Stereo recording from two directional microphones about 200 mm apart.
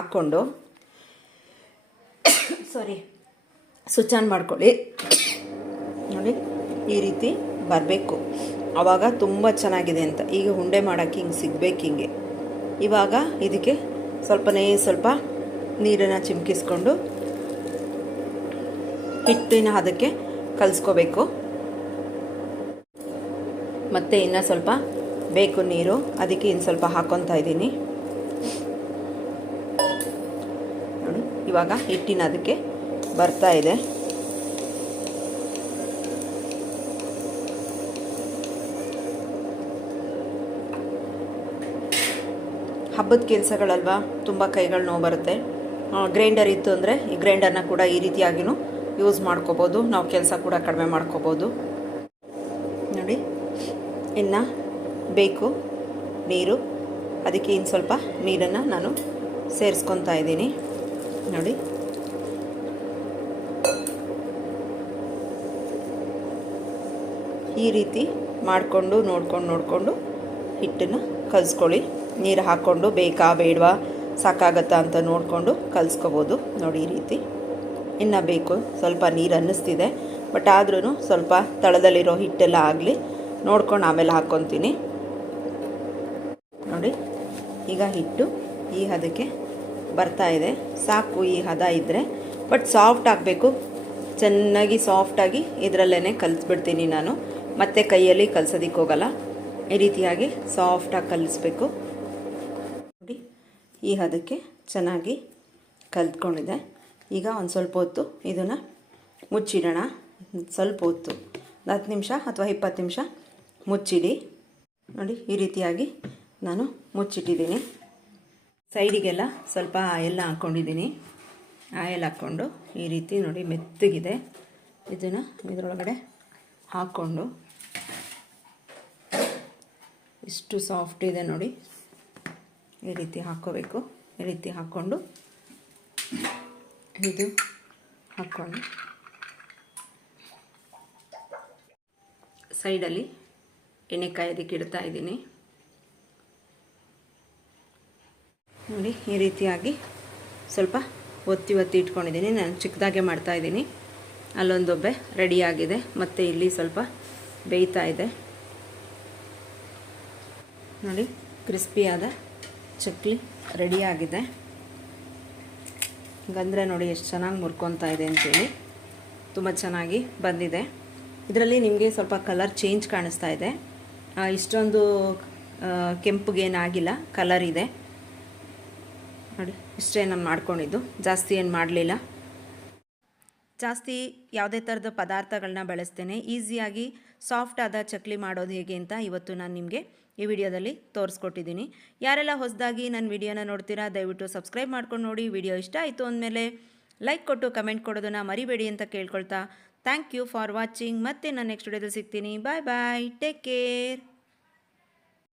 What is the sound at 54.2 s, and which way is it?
A woman's voice, centre (ahead or behind).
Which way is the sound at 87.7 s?
5° left (ahead or behind).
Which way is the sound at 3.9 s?
10° left (ahead or behind).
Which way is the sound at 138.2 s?
10° left (ahead or behind).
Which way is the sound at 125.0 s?
20° left (ahead or behind).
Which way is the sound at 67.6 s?
Centre (ahead or behind).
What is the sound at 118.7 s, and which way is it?
Speech, 10° left (ahead or behind).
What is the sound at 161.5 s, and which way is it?
A woman's voice, 30° left (ahead or behind).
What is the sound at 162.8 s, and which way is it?
Speech, 20° right (ahead or behind).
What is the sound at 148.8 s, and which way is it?
A woman's voice, centre (ahead or behind).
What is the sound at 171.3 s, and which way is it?
A woman's voice, 25° left (ahead or behind).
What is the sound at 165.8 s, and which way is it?
Camera, 10° left (ahead or behind).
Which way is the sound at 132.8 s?
10° left (ahead or behind).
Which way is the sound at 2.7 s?
25° left (ahead or behind).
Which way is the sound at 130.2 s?
25° left (ahead or behind).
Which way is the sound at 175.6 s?
5° left (ahead or behind).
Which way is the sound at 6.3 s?
Centre (ahead or behind).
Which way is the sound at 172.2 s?
5° left (ahead or behind).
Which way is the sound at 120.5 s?
10° right (ahead or behind).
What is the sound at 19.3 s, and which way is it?
A woman's voice, centre (ahead or behind).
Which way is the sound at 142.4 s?
5° left (ahead or behind).